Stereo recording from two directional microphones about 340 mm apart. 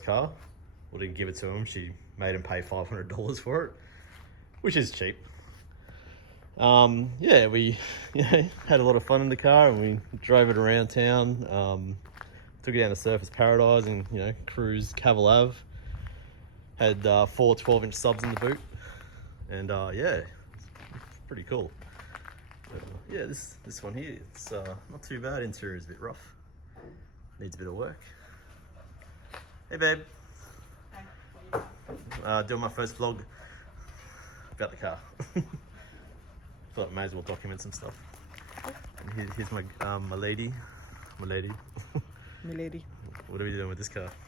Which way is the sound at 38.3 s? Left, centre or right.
Centre.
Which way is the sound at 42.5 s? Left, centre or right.
Centre.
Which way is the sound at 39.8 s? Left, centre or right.
Centre.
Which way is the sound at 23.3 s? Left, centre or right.
Centre.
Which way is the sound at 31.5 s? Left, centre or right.
Centre.